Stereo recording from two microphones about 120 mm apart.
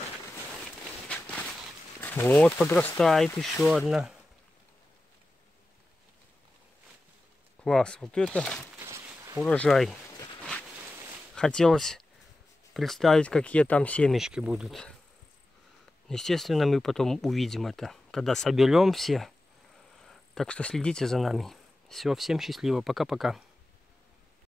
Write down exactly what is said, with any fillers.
Вот подрастает еще одна. Класс, вот это урожай. Хотелось представить, какие там семечки будут. Естественно, мы потом увидим это, когда соберем все. Так что следите за нами. Все, всем счастливо. Пока-пока.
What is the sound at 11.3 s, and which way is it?
Speech, 5° left (ahead or behind).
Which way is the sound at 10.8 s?
20° right (ahead or behind).